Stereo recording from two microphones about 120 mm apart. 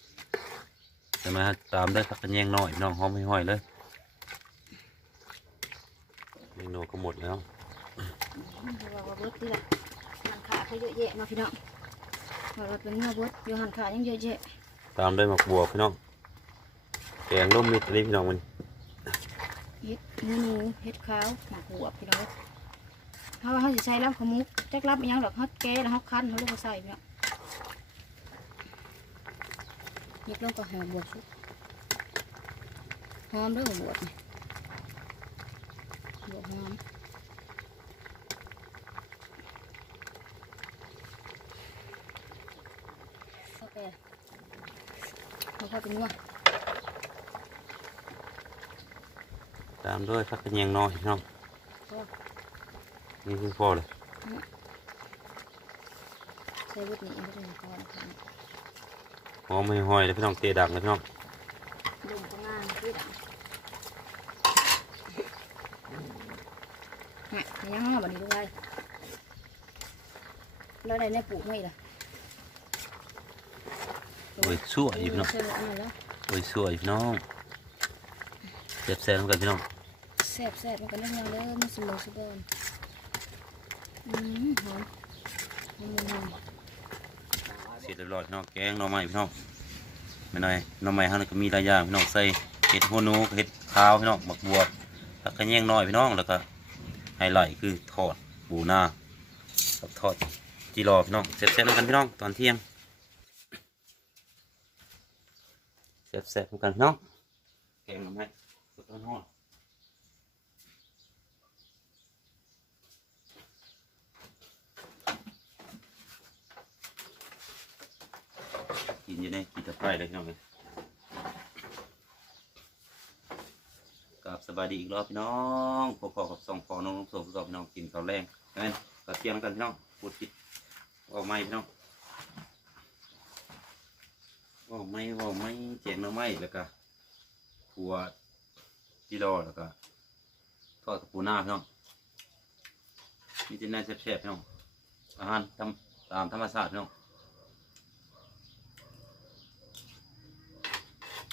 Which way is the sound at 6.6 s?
5° left (ahead or behind).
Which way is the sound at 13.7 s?
65° left (ahead or behind).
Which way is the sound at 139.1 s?
5° right (ahead or behind).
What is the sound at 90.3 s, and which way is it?
Speech, 10° left (ahead or behind).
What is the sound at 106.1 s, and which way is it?
Speech, 25° right (ahead or behind).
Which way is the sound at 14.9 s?
10° left (ahead or behind).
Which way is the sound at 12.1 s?
Centre (ahead or behind).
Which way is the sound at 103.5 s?
15° right (ahead or behind).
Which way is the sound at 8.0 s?
Centre (ahead or behind).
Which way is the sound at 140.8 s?
10° right (ahead or behind).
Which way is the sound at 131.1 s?
5° right (ahead or behind).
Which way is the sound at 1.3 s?
10° left (ahead or behind).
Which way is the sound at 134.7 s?
5° left (ahead or behind).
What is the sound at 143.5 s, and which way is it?
Speech, 10° right (ahead or behind).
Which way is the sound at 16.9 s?
5° left (ahead or behind).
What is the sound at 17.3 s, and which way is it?
Cutlery, 15° left (ahead or behind).